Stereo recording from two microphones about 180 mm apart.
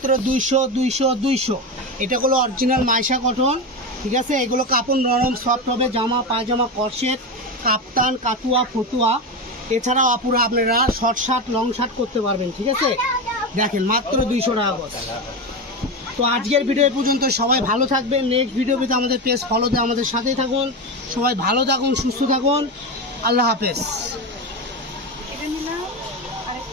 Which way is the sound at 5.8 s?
30° right (ahead or behind).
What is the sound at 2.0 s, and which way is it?
Speech, 50° right (ahead or behind).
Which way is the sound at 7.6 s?
50° right (ahead or behind).